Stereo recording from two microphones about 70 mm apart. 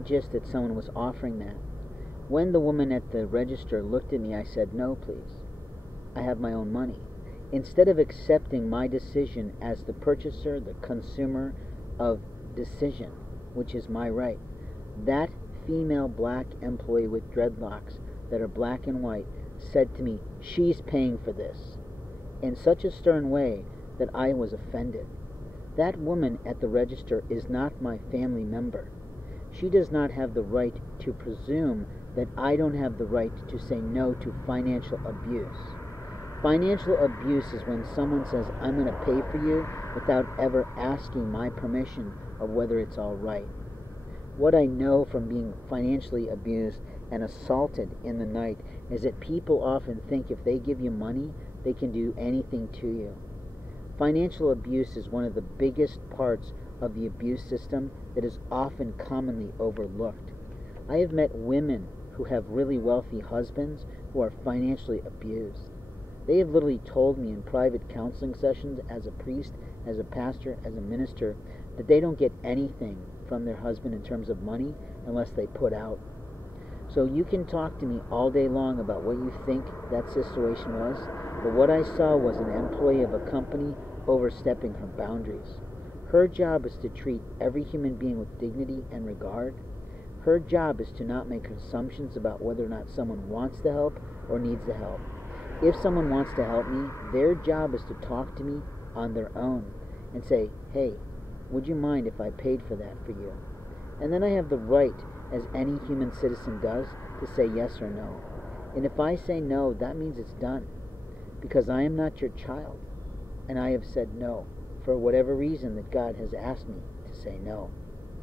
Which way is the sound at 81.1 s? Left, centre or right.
Left.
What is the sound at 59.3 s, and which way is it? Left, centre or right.
Speech, centre.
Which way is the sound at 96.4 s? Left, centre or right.
Left.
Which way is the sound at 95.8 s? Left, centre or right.
Centre.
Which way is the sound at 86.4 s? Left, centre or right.
Centre.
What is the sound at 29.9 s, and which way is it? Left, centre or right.
Speech, centre.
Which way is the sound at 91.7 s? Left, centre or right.
Centre.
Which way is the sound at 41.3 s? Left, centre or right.
Centre.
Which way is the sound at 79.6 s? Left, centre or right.
Left.